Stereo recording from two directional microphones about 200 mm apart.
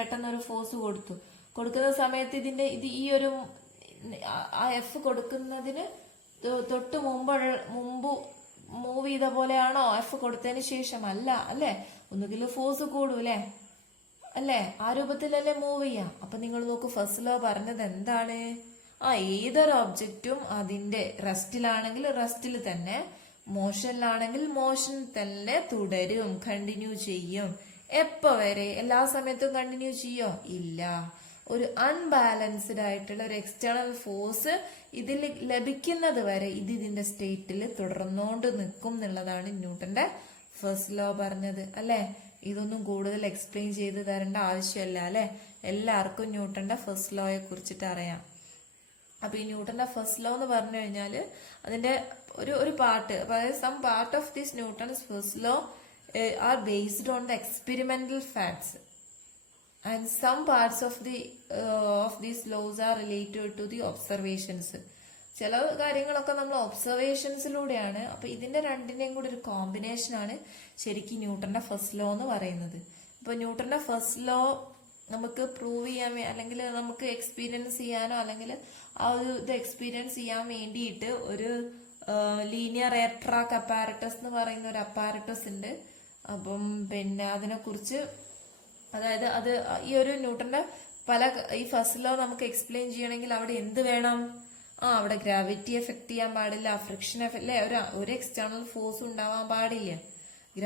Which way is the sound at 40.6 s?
45° left (ahead or behind).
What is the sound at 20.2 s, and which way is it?
A woman's voice, 40° left (ahead or behind).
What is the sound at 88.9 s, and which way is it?
A woman's voice, 45° left (ahead or behind).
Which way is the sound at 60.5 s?
45° left (ahead or behind).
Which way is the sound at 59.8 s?
45° left (ahead or behind).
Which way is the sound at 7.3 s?
35° left (ahead or behind).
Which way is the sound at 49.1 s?
45° left (ahead or behind).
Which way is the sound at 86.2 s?
40° left (ahead or behind).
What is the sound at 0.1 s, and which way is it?
A woman's voice, 25° left (ahead or behind).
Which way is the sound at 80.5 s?
40° left (ahead or behind).